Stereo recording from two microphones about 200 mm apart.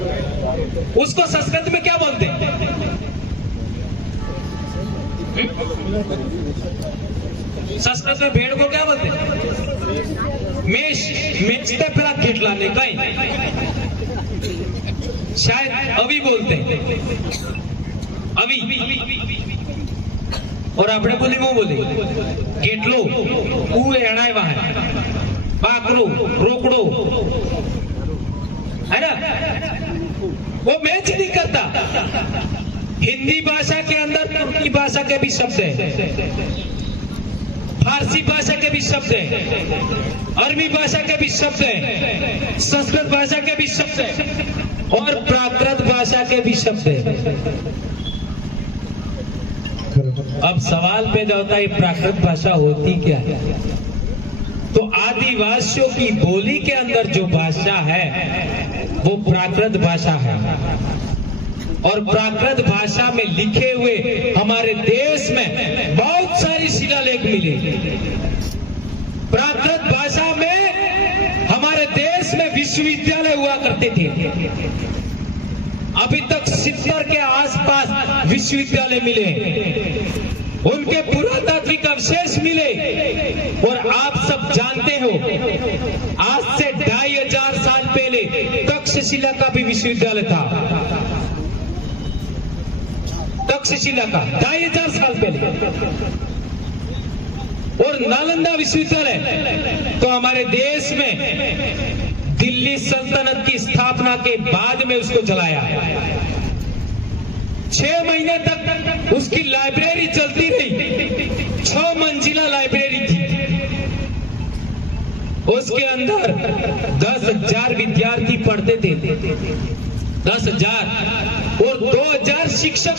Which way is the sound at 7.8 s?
55° right (ahead or behind).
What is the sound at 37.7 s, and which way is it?
A man's voice, 55° right (ahead or behind).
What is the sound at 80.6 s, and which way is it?
A man's voice, 55° right (ahead or behind).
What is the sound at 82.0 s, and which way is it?
A man's voice, 55° right (ahead or behind).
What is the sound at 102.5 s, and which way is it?
A man's voice, 55° right (ahead or behind).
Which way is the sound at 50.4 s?
55° right (ahead or behind).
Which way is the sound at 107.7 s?
55° right (ahead or behind).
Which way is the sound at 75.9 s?
55° right (ahead or behind).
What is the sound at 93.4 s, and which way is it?
A man's voice, 55° right (ahead or behind).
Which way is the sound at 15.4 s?
55° right (ahead or behind).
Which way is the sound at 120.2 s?
55° right (ahead or behind).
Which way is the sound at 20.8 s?
55° right (ahead or behind).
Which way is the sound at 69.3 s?
55° right (ahead or behind).